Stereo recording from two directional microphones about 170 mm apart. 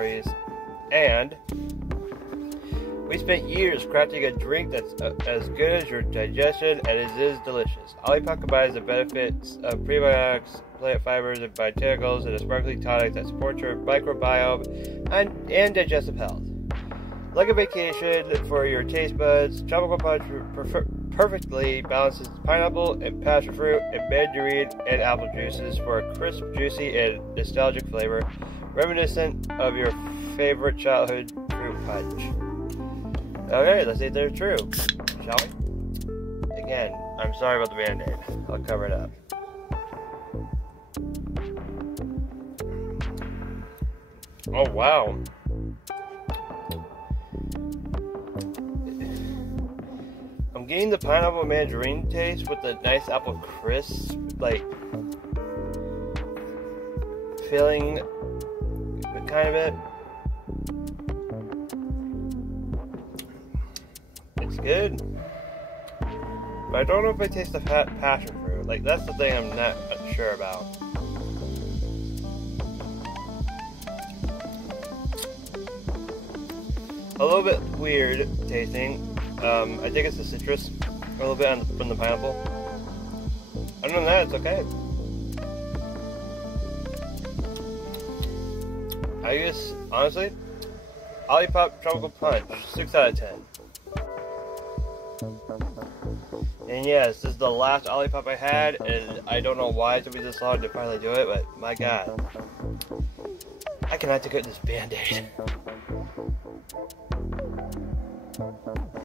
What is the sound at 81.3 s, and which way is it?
Speech, 20° left (ahead or behind).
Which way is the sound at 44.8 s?
20° left (ahead or behind).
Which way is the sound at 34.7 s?
5° right (ahead or behind).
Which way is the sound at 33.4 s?
20° left (ahead or behind).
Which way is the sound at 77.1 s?
20° left (ahead or behind).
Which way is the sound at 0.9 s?
15° left (ahead or behind).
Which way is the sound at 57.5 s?
20° left (ahead or behind).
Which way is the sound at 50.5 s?
20° left (ahead or behind).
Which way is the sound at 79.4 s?
15° left (ahead or behind).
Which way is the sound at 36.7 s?
20° left (ahead or behind).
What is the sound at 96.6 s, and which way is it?
Speech, 20° left (ahead or behind).